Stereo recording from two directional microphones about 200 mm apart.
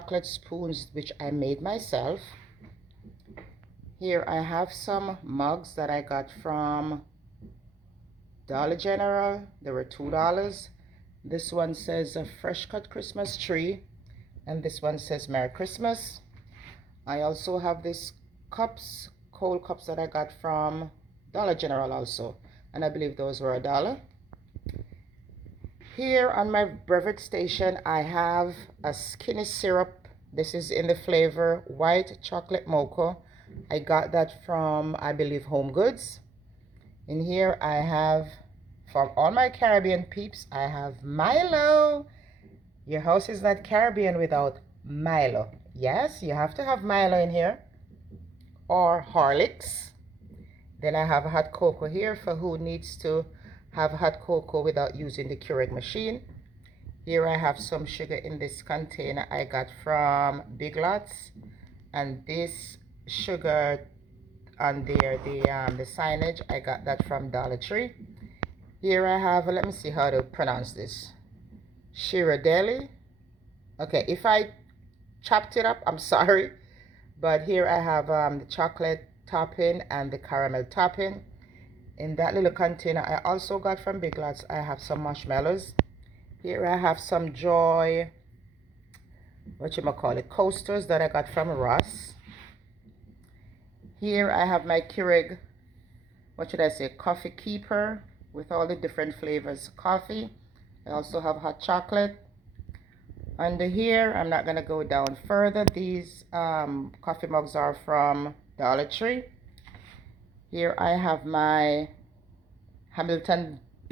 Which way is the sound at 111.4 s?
Centre (ahead or behind).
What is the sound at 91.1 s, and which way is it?
Speech, 10° right (ahead or behind).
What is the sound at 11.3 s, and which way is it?
Speech, 5° left (ahead or behind).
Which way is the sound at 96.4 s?
5° left (ahead or behind).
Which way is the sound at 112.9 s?
30° right (ahead or behind).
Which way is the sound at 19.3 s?
35° right (ahead or behind).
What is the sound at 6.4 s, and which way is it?
Speech, 35° right (ahead or behind).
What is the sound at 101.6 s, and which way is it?
Speech, 5° left (ahead or behind).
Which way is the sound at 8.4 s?
30° right (ahead or behind).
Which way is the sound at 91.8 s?
Centre (ahead or behind).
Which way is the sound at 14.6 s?
10° left (ahead or behind).